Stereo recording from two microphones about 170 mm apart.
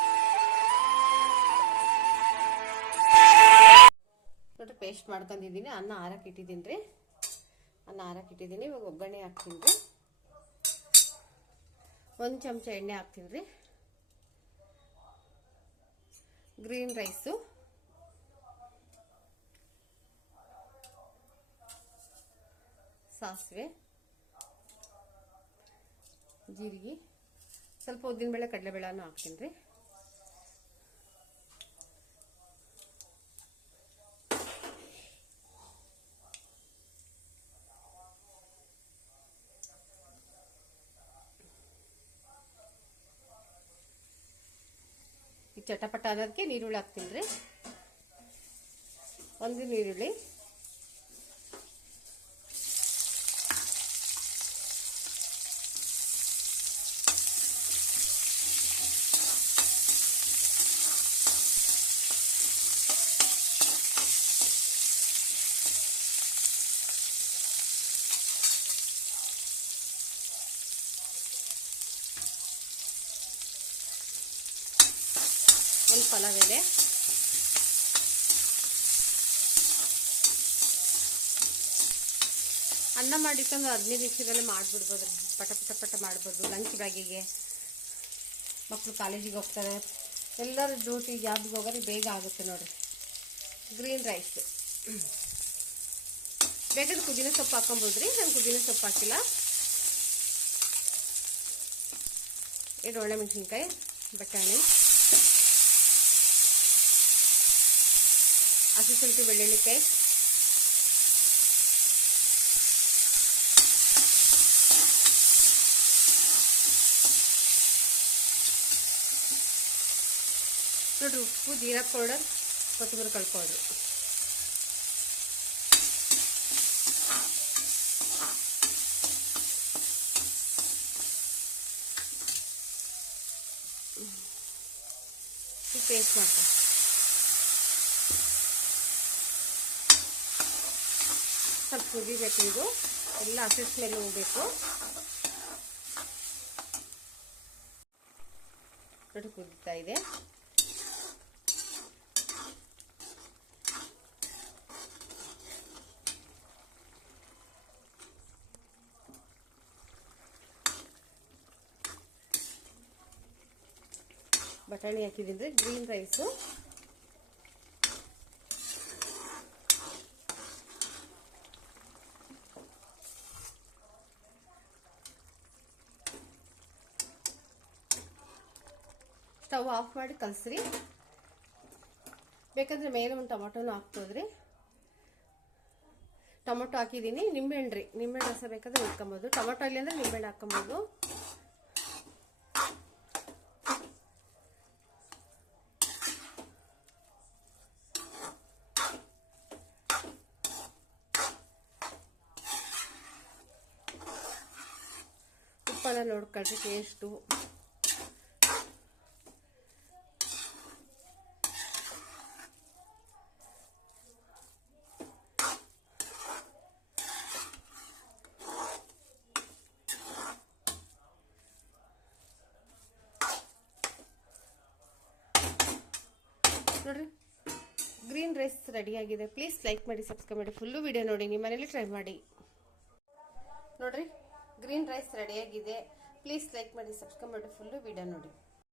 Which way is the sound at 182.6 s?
20° right (ahead or behind).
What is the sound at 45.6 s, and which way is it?
A woman's voice, 10° right (ahead or behind).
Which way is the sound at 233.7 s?
5° right (ahead or behind).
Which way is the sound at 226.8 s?
Centre (ahead or behind).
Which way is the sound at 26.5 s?
15° right (ahead or behind).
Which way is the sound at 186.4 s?
10° right (ahead or behind).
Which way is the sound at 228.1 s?
5° right (ahead or behind).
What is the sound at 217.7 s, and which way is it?
Stir, 15° left (ahead or behind).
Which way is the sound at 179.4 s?
10° right (ahead or behind).